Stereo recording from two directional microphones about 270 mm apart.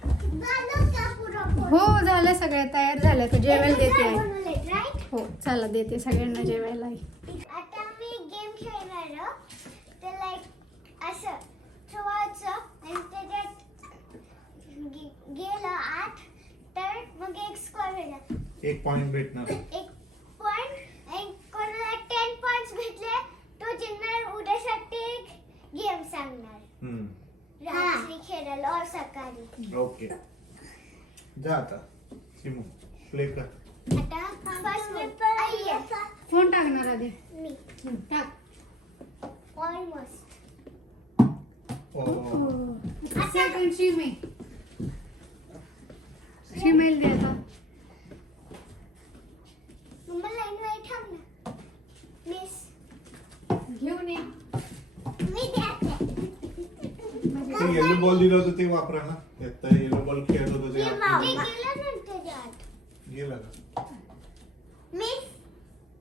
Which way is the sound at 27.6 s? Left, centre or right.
Centre.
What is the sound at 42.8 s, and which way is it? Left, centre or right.
A woman's voice, centre.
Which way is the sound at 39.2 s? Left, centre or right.
Centre.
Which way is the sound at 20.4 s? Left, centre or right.
Centre.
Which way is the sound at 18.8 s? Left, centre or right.
Left.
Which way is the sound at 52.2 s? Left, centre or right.
Centre.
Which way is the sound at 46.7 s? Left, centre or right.
Left.